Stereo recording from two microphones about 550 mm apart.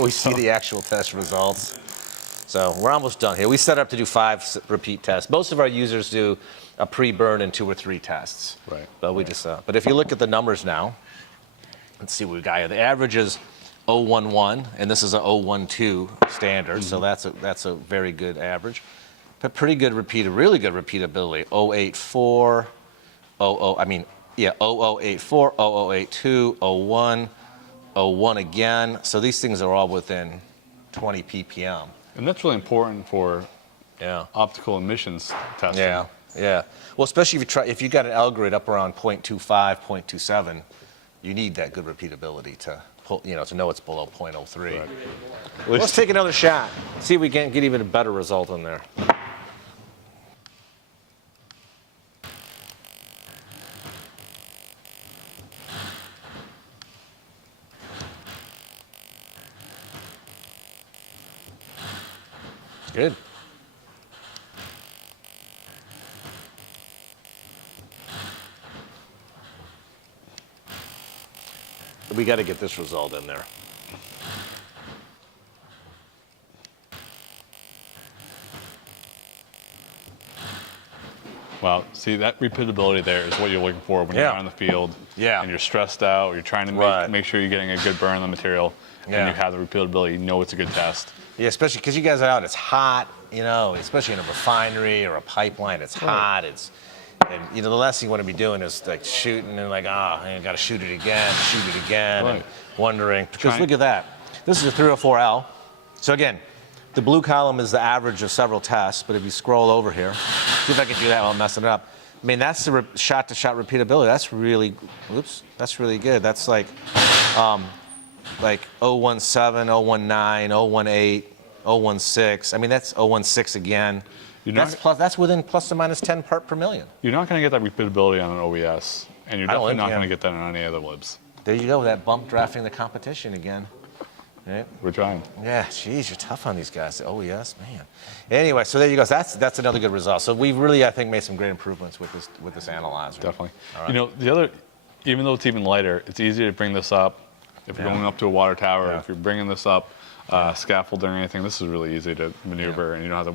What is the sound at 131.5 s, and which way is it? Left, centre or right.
Speech, right.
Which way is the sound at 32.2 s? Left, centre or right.
Left.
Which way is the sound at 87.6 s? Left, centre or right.
Left.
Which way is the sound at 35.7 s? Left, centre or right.
Right.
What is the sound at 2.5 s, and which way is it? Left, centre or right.
Speech, right.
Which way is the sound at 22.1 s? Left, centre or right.
Right.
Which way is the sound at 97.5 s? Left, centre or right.
Right.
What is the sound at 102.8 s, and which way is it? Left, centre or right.
A man's voice, right.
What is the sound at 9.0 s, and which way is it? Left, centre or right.
Speech, right.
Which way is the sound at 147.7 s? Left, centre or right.
Left.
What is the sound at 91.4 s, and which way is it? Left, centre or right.
Speech, right.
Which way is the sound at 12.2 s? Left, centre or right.
Right.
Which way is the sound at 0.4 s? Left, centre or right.
Right.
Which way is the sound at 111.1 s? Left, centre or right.
Right.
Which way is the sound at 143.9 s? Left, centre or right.
Left.